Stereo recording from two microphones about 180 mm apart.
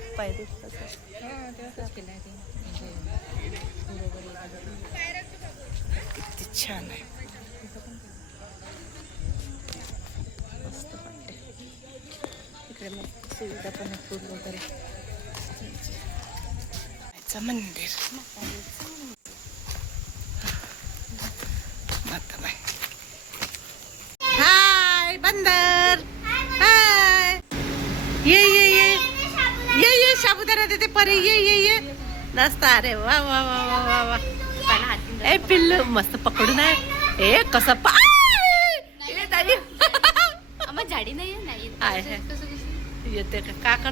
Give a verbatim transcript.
पाय दुखतात छान आहे मस्त वाटते इकडे मग सुविधा पण आहे फूड वगैरे मंदिर माताबाई हाय बंदर हाय ये ये ये ये ये साबुदाणा देते परी ये ये ये नाश्ता अरे वा वा वा वा वा वा ए पिल्लू मस्त पकडून आहे ए कसं पा झाडी नाही आहे येते का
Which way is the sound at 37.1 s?
Centre (ahead or behind).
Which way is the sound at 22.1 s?
10° right (ahead or behind).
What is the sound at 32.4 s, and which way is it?
Speech, 5° right (ahead or behind).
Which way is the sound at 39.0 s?
10° right (ahead or behind).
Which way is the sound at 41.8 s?
Centre (ahead or behind).